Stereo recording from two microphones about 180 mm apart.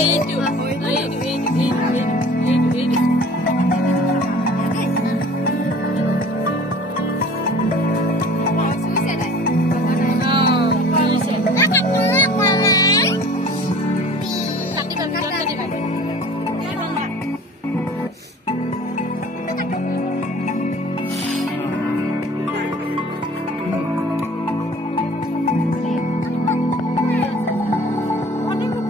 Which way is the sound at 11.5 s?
10° left (ahead or behind).